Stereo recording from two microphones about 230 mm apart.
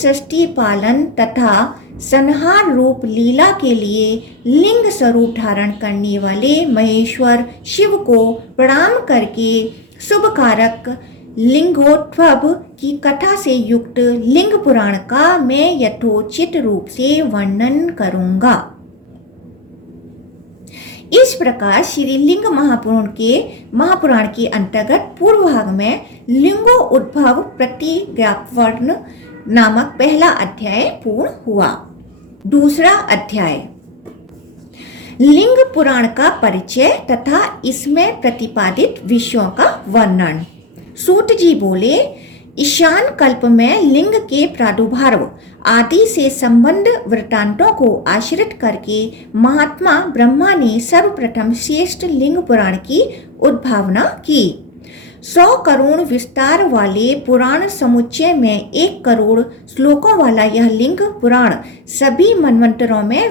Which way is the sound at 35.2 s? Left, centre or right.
Left.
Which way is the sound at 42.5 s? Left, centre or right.
Left.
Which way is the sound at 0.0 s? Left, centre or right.
Left.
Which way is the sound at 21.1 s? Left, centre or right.
Left.